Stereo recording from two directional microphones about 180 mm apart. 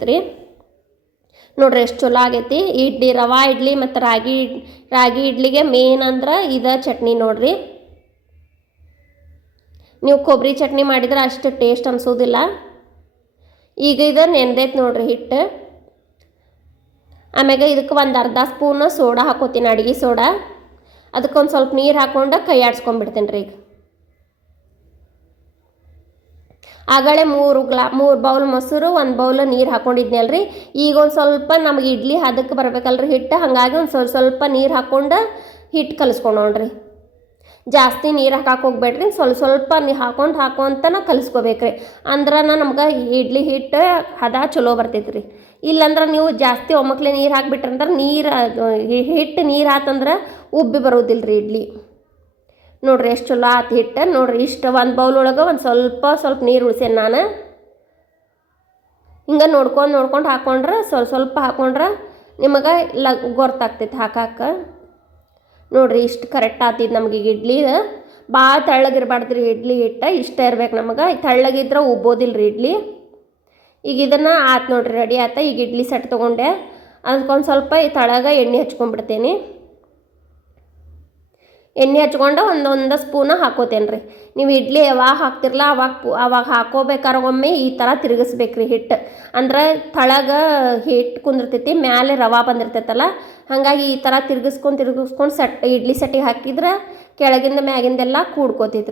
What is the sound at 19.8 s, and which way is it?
A woman's voice, 20° right (ahead or behind).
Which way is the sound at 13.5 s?
20° right (ahead or behind).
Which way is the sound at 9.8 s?
20° right (ahead or behind).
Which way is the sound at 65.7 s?
10° right (ahead or behind).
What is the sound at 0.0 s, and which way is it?
A woman's voice, 25° right (ahead or behind).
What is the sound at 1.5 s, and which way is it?
A woman's voice, 20° right (ahead or behind).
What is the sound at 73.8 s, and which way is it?
A woman's voice, 15° right (ahead or behind).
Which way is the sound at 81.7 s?
15° right (ahead or behind).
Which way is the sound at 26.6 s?
20° right (ahead or behind).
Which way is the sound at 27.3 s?
15° right (ahead or behind).